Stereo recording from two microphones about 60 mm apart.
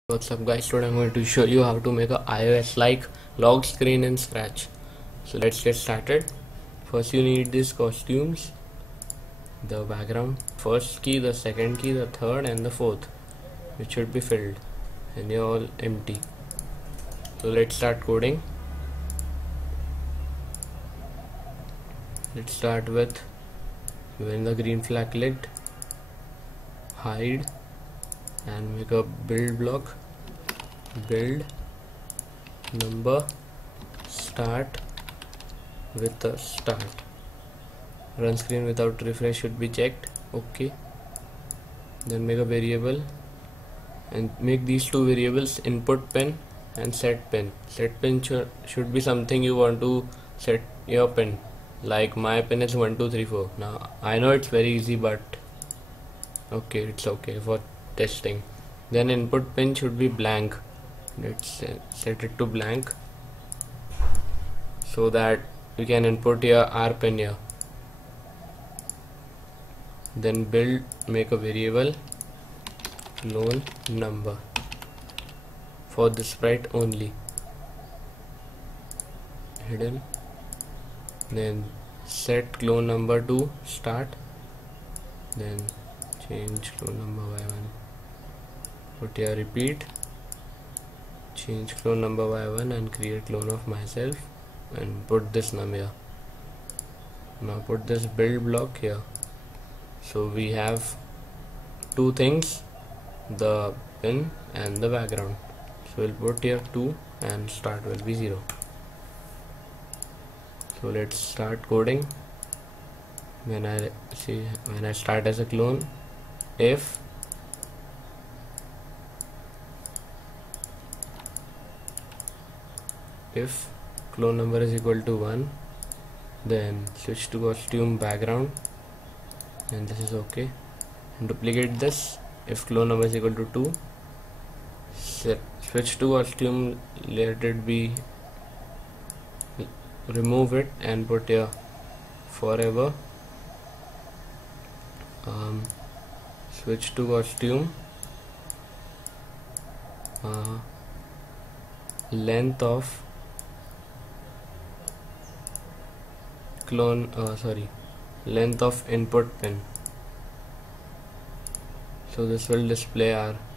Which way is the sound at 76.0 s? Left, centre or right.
Centre.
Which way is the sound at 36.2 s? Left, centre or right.
Centre.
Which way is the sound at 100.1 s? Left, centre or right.
Centre.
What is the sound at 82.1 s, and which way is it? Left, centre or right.
Speech, centre.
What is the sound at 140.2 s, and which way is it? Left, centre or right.
Speech, centre.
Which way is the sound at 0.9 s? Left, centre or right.
Centre.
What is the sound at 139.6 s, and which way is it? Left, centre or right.
Speech, centre.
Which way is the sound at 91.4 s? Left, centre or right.
Centre.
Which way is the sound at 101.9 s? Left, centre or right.
Centre.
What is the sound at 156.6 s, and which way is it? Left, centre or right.
Speech, centre.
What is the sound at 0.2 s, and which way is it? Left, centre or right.
Speech, centre.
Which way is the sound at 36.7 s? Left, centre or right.
Centre.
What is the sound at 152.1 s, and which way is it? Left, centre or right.
Speech, centre.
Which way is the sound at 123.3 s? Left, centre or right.
Centre.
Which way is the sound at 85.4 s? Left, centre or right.
Centre.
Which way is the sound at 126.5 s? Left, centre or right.
Centre.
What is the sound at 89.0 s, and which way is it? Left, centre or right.
Speech, centre.